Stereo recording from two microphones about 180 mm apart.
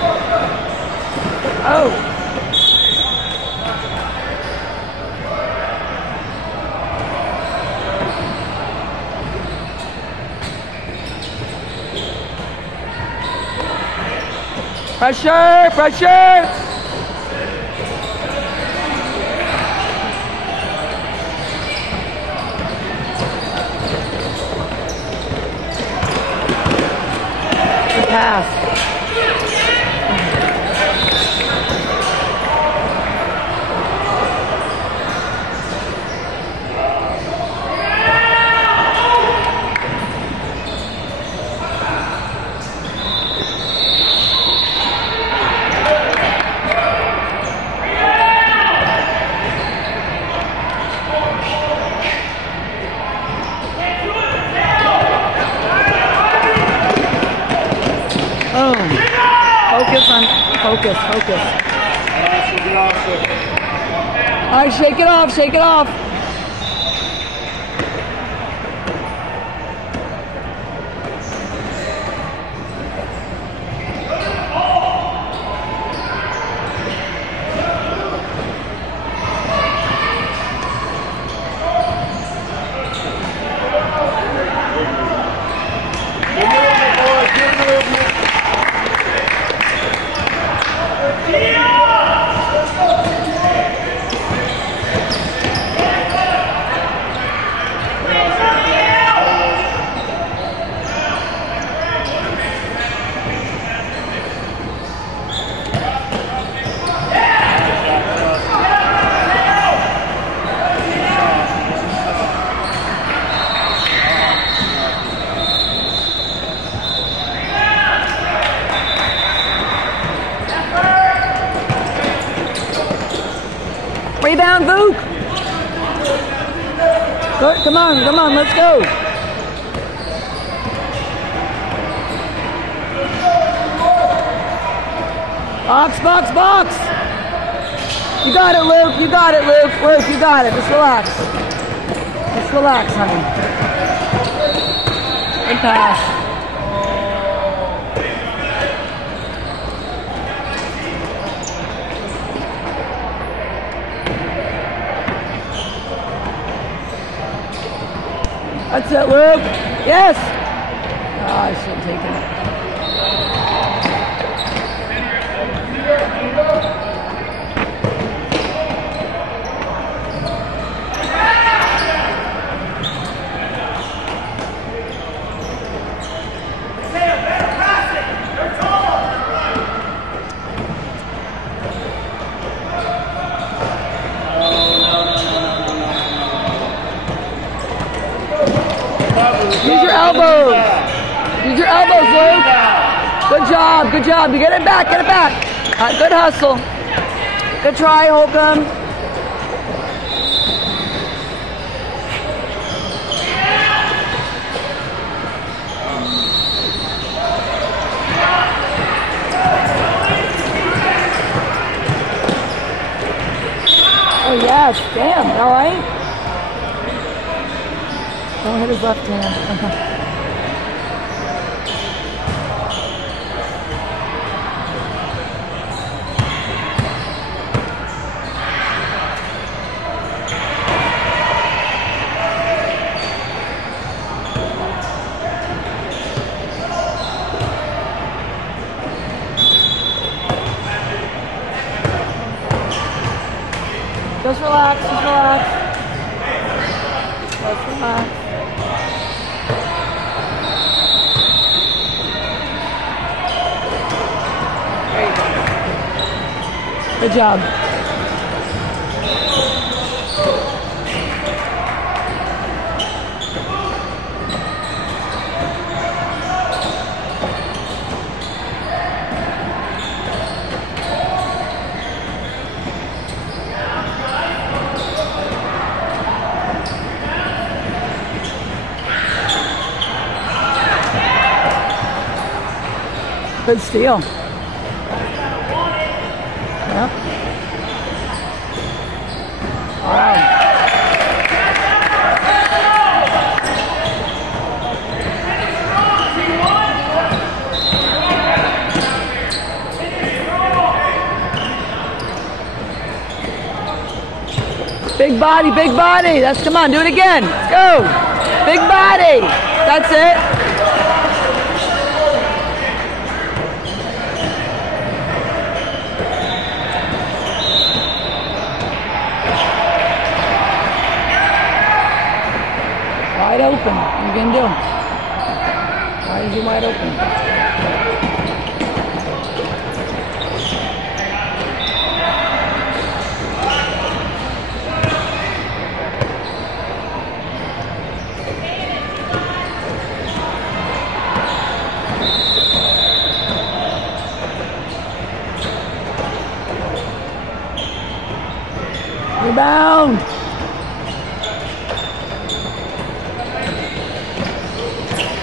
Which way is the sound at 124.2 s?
15° left (ahead or behind).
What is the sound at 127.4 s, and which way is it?
Speech, 25° left (ahead or behind).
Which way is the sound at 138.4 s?
20° left (ahead or behind).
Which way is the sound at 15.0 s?
5° left (ahead or behind).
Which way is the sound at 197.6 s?
15° left (ahead or behind).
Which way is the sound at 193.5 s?
10° left (ahead or behind).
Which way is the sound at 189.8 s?
Centre (ahead or behind).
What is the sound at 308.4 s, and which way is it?
Basketball bounce, centre (ahead or behind).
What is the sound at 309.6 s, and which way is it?
Speech, centre (ahead or behind).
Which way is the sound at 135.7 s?
30° left (ahead or behind).